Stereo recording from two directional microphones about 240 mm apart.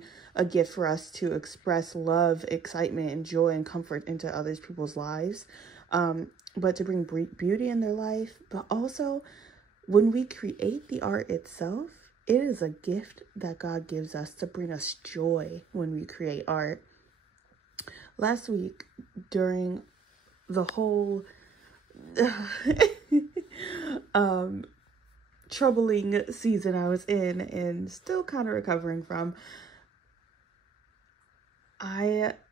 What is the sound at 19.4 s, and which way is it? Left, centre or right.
Speech, centre.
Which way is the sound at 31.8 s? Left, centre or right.
Centre.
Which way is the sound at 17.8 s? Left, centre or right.
Centre.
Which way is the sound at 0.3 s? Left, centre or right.
Centre.